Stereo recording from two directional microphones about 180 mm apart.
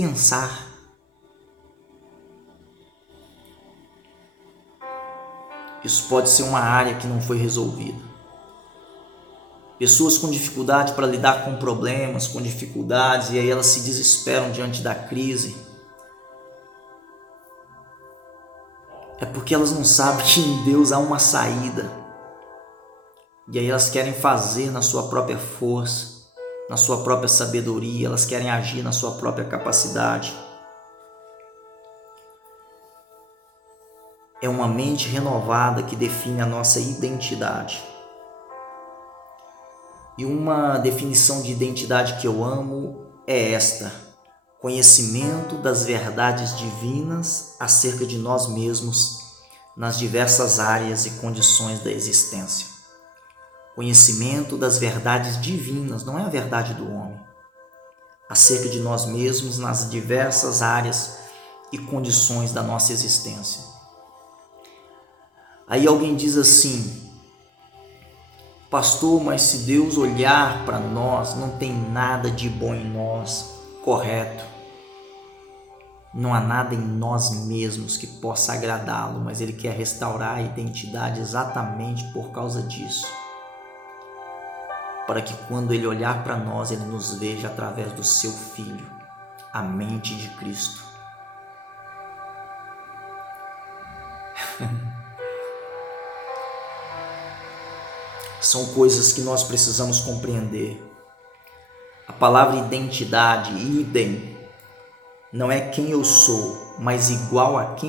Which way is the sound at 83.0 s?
20° left (ahead or behind).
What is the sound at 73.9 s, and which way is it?
Speech, 5° right (ahead or behind).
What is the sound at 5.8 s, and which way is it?
A man's voice, 10° right (ahead or behind).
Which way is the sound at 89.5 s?
10° right (ahead or behind).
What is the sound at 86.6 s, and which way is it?
A man's voice, 10° right (ahead or behind).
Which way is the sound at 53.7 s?
5° right (ahead or behind).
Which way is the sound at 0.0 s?
10° right (ahead or behind).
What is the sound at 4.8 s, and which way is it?
Music, 20° left (ahead or behind).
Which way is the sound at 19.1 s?
10° right (ahead or behind).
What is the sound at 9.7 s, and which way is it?
A man's voice, 10° right (ahead or behind).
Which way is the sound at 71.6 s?
5° right (ahead or behind).